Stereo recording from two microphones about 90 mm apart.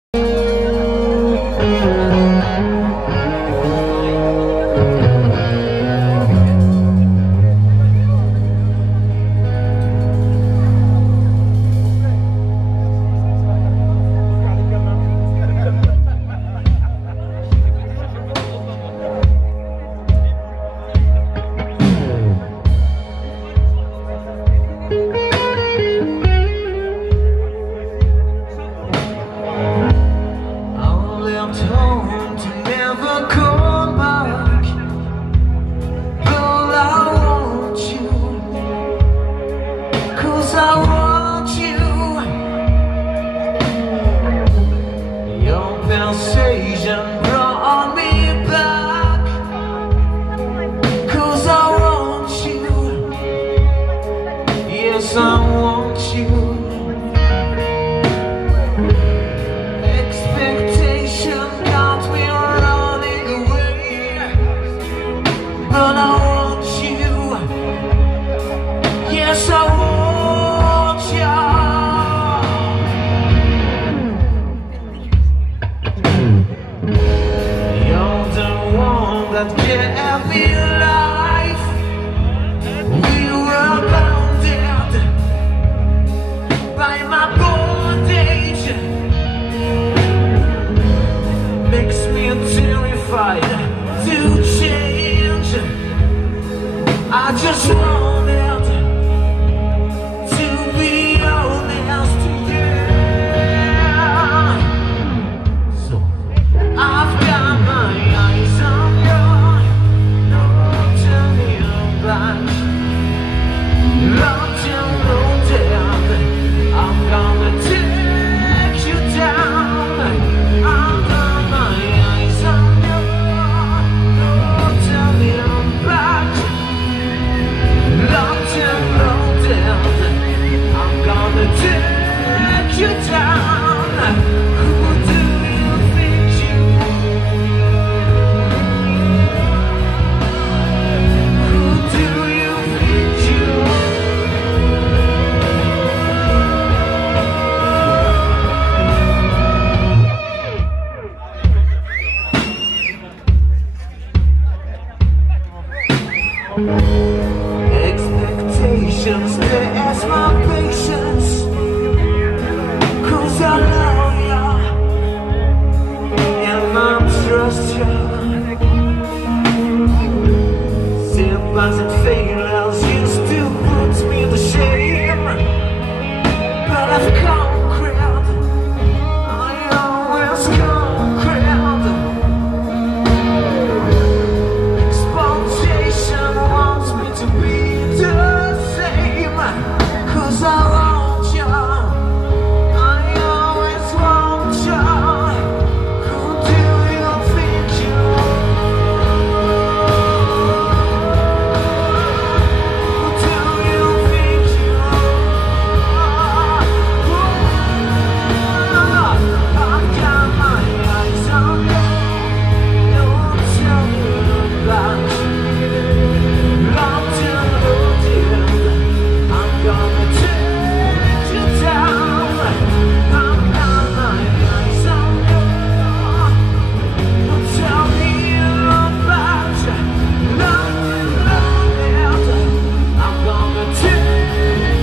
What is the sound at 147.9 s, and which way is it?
Music, 15° left (ahead or behind).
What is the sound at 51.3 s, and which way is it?
Music, 10° left (ahead or behind).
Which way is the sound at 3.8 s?
15° left (ahead or behind).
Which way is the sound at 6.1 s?
15° left (ahead or behind).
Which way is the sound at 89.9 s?
15° left (ahead or behind).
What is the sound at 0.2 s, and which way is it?
Music, 25° left (ahead or behind).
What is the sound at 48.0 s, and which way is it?
Music, 60° left (ahead or behind).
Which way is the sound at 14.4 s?
30° left (ahead or behind).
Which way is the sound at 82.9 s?
10° left (ahead or behind).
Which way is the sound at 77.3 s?
Centre (ahead or behind).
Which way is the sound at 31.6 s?
10° left (ahead or behind).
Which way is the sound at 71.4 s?
5° left (ahead or behind).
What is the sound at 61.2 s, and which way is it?
Music, 55° left (ahead or behind).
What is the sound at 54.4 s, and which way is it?
Music, 55° left (ahead or behind).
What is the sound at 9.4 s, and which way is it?
Music, 35° left (ahead or behind).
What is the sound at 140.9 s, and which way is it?
Music, 20° left (ahead or behind).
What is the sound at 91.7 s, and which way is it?
Music, 25° left (ahead or behind).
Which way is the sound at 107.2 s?
Centre (ahead or behind).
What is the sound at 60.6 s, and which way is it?
Music, 70° left (ahead or behind).